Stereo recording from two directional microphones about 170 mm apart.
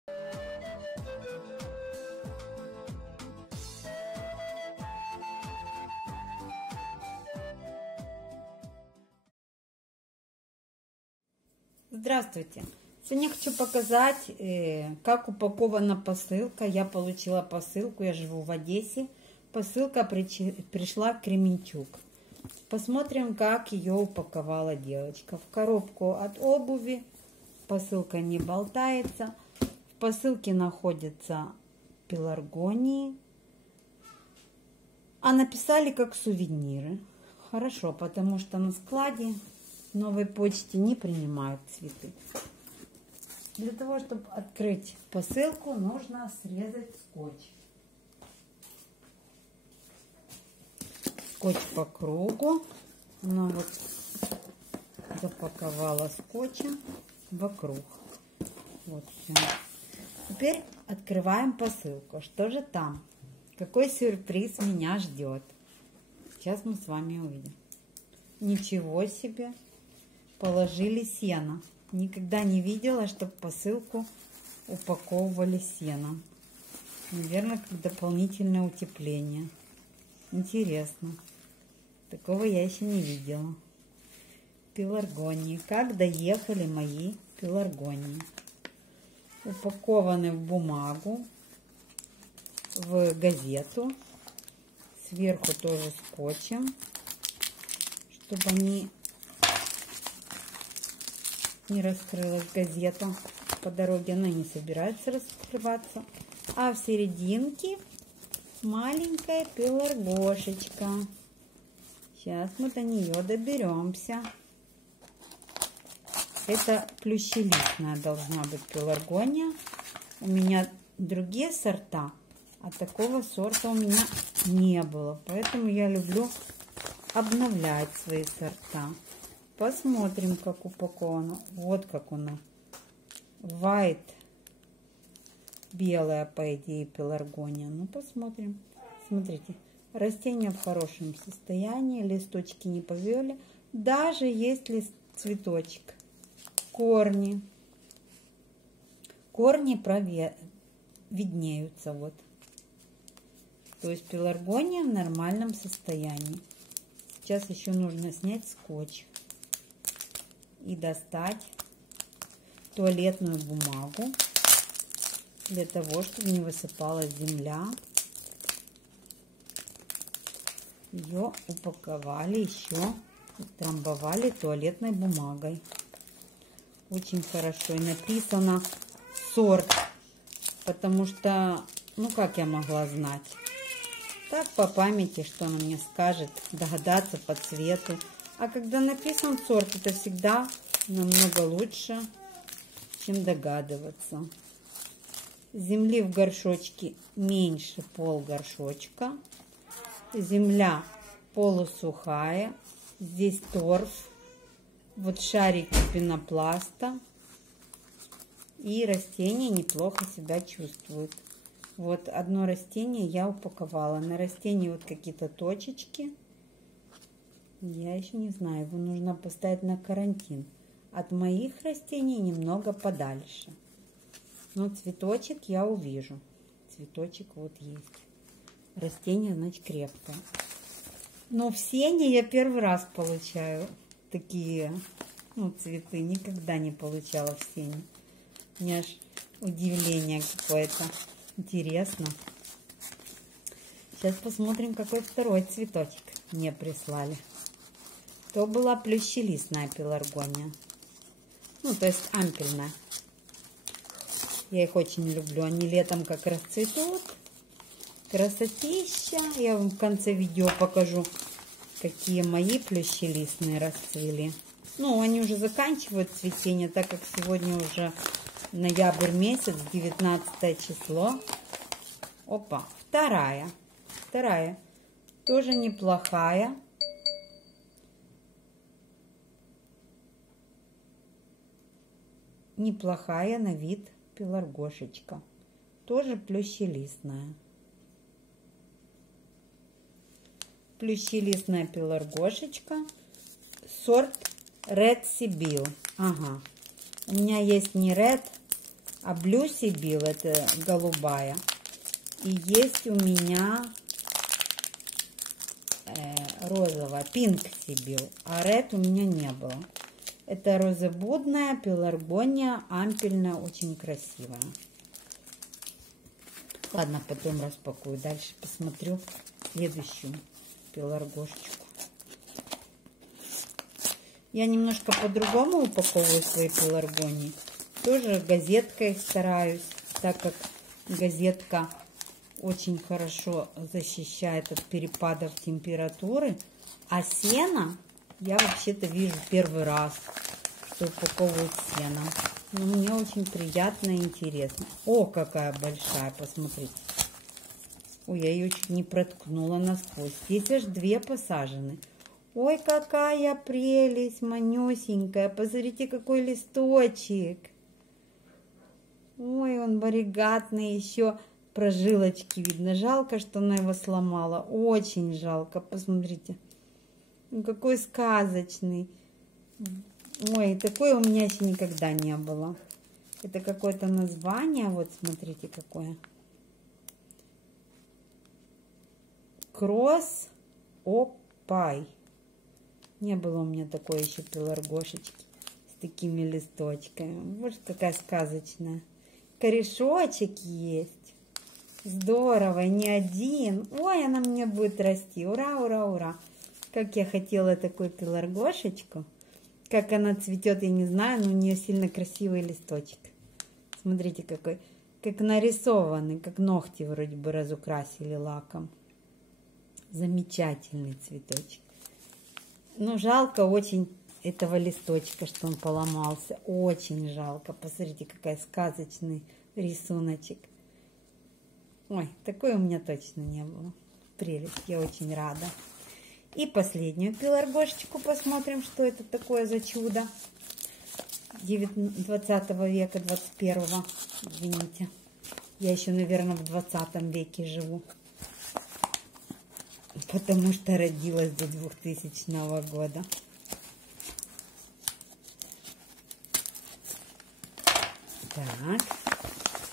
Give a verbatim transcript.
Здравствуйте! Сегодня хочу показать, как упакована посылка. Я получила посылку, я живу в Одессе. Посылка пришла в Кременчуг. Посмотрим, как ее упаковала девочка. В коробку от обуви. Посылка не болтается. В посылке находятся пеларгонии. А написали как сувениры. Хорошо, потому что на складе новой почте не принимают цветы. Для того, чтобы открыть посылку, нужно срезать скотч. Скотч по кругу. Она вот запаковала скотчем вокруг. Вот все. Теперь открываем посылку. Что же там? Какой сюрприз меня ждет? Сейчас мы с вами увидим. Ничего себе! Положили сено. Никогда не видела, чтобы посылку упаковывали сеном. Наверное, как дополнительное утепление. Интересно. Такого я еще не видела. Пеларгонии. Как доехали мои пеларгонии. Упакованы в бумагу, в газету. Сверху тоже скотчем, чтобы они не раскрылась газета. По дороге она не собирается раскрываться. А в серединке маленькая пеларгошечка. Сейчас мы до нее доберемся. Это плющелистная должна быть пеларгония. У меня другие сорта, а такого сорта у меня не было. Поэтому я люблю обновлять свои сорта. Посмотрим, как упаковано. Вот как она. White. Белая, по идее, пеларгония. Ну, посмотрим. Смотрите. Растение в хорошем состоянии. Листочки не повели. Даже есть лист, цветочек. Корни. Корни прове... виднеются. Вот. То есть пеларгония в нормальном состоянии. Сейчас еще нужно снять скотч. И достать туалетную бумагу для того, чтобы не высыпалась земля. Ее упаковали еще, трамбовали туалетной бумагой. Очень хорошо. И написано сорт, потому что, ну как я могла знать? Так по памяти, что она мне скажет, догадаться по цвету. А когда написан сорт, это всегда намного лучше, чем догадываться. Земли в горшочке меньше пол горшочка. Земля полусухая. Здесь торф. Вот шарики пенопласта. И растения неплохо себя чувствуют. Вот одно растение я упаковала. На растении вот какие-то точечки. Я еще не знаю, его нужно поставить на карантин. От моих растений немного подальше. Но цветочек я увижу. Цветочек вот есть. Растение, значит, крепкое. Но в сене я первый раз получаю такие, ну, цветы. Никогда не получала в сене. У меня аж удивление какое-то. Интересно. Сейчас посмотрим, какой второй цветочек мне прислали. То была плющелистная пеларгония. Ну, то есть ампельная. Я их очень люблю. Они летом как расцветут. Красотища. Я вам в конце видео покажу, какие мои плющелистные расцвели. Ну, они уже заканчивают цветение, так как сегодня уже ноябрь месяц, девятнадцатое число. Опа, вторая. Вторая. Тоже неплохая. Неплохая на вид пеларгошечка. Тоже плющелистная. Плющелистная пеларгошечка. Сорт Red Sibyl. Ага. У меня есть не Red, а Blue Sibyl. Это голубая. И есть у меня э, розовая. Pink Sibyl. А Red у меня не было. Это розебудная пеларгония, ампельная, очень красивая. Ладно, потом распакую. Дальше посмотрю следующую пеларгошечку. Я немножко по-другому упаковываю свои пеларгонии. Тоже газеткой стараюсь, так как газетка очень хорошо защищает от перепадов температуры. А сено я вообще-то вижу первый раз, что упаковывают сено. Но мне очень приятно и интересно. О, какая большая, посмотрите. Ой, я ее чуть не проткнула насквозь. Здесь аж две посажены. Ой, какая прелесть, манюсенькая. Посмотрите, какой листочек. Ой, он варигатный, еще прожилочки видно. Жалко, что она его сломала. Очень жалко, посмотрите. Какой сказочный. Ой, такой у меня еще никогда не было. Это какое-то название. Вот, смотрите, какое. Кросс Опай. Не было у меня такой еще пеларгошечки с такими листочками. Вот какая сказочная. Корешочек есть. Здорово, не один. Ой, она мне будет расти. Ура, ура, ура. Как я хотела такую пеларгошечку. Как она цветет, я не знаю, но у нее сильно красивый листочек. Смотрите, какой. Как нарисованный, как ногти вроде бы разукрасили лаком. Замечательный цветочек. Ну, жалко очень этого листочка, что он поломался. Очень жалко. Посмотрите, какой сказочный рисуночек. Ой, такой у меня точно не было. Прелесть, я очень рада. И последнюю пеларгошечку посмотрим, что это такое за чудо двадцатого века, двадцать первого. Извините, я еще, наверное, в двадцатом веке живу, потому что родилась до двухтысячного года. Так,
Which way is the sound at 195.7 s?
40° right (ahead or behind).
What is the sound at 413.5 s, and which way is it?
Speech, 45° right (ahead or behind).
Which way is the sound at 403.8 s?
35° right (ahead or behind).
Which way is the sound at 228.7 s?
30° right (ahead or behind).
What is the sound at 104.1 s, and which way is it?
Speech, 40° right (ahead or behind).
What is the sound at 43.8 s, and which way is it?
Speech, 35° right (ahead or behind).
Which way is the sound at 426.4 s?
45° right (ahead or behind).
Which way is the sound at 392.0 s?
40° right (ahead or behind).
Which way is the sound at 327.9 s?
45° right (ahead or behind).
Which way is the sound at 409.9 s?
35° right (ahead or behind).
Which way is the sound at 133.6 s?
45° right (ahead or behind).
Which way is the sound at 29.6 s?
25° right (ahead or behind).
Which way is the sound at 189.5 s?
45° right (ahead or behind).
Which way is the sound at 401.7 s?
45° right (ahead or behind).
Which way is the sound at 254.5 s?
40° right (ahead or behind).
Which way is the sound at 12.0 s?
40° right (ahead or behind).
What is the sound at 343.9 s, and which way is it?
Speech, 45° right (ahead or behind).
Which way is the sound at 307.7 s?
30° right (ahead or behind).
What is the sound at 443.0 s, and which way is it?
Crumpling, 30° right (ahead or behind).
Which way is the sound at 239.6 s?
45° right (ahead or behind).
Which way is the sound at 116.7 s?
40° right (ahead or behind).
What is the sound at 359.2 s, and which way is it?
Speech, 40° right (ahead or behind).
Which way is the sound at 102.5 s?
45° right (ahead or behind).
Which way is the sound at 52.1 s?
50° right (ahead or behind).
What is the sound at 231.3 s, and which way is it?
Speech, 40° right (ahead or behind).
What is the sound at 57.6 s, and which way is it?
Speech, 50° right (ahead or behind).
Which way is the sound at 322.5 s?
35° right (ahead or behind).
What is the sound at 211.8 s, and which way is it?
Speech, 40° right (ahead or behind).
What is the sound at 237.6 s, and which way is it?
Speech, 50° right (ahead or behind).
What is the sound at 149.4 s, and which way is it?
A woman's voice, 35° right (ahead or behind).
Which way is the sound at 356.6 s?
40° right (ahead or behind).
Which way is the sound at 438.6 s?
25° right (ahead or behind).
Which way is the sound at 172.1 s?
45° right (ahead or behind).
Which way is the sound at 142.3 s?
35° right (ahead or behind).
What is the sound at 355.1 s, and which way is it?
Speech, 40° right (ahead or behind).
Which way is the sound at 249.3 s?
25° right (ahead or behind).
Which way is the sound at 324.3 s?
40° right (ahead or behind).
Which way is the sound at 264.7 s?
40° right (ahead or behind).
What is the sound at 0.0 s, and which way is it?
Music, 5° left (ahead or behind).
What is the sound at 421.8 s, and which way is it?
Speech, 40° right (ahead or behind).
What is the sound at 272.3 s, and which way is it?
Speech, 40° right (ahead or behind).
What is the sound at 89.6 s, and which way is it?
Speech, 45° right (ahead or behind).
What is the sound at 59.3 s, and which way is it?
Speech, 55° right (ahead or behind).